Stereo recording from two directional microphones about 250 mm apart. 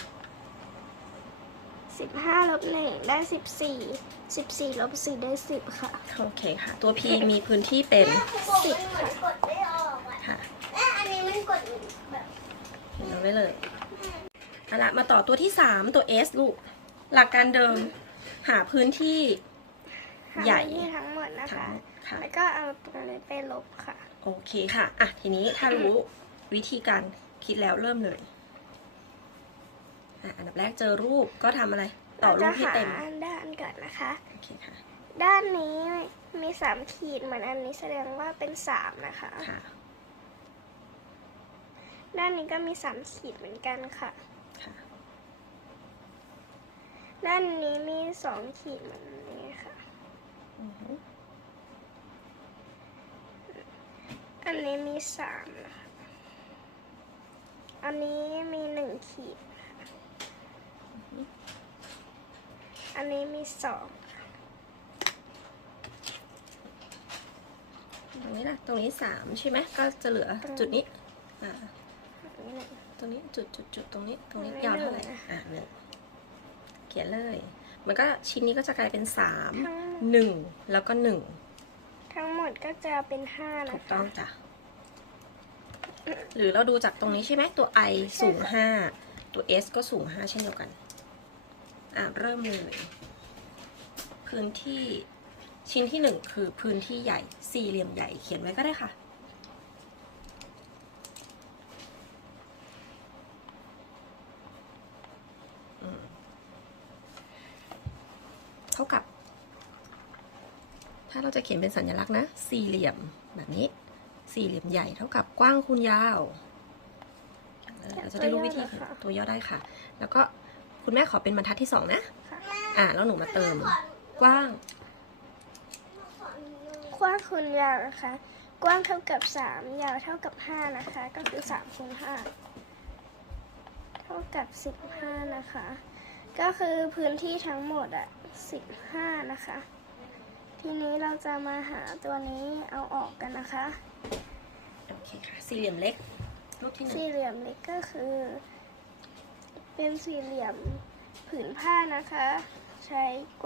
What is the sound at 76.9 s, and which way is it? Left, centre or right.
A woman's voice, left.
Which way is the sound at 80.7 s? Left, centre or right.
Left.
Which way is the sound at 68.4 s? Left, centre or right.
Left.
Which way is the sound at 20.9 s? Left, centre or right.
Centre.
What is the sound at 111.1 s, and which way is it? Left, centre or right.
A woman's voice, left.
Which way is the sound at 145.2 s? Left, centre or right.
Left.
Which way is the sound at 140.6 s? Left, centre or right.
Centre.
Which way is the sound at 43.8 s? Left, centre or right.
Centre.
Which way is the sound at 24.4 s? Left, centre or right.
Left.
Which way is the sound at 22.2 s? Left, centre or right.
Centre.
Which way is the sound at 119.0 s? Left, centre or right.
Left.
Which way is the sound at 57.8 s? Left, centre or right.
Centre.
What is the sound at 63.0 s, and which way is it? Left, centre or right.
A child's voice, centre.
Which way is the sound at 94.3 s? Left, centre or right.
Left.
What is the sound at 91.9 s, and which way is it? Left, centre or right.
Speech, left.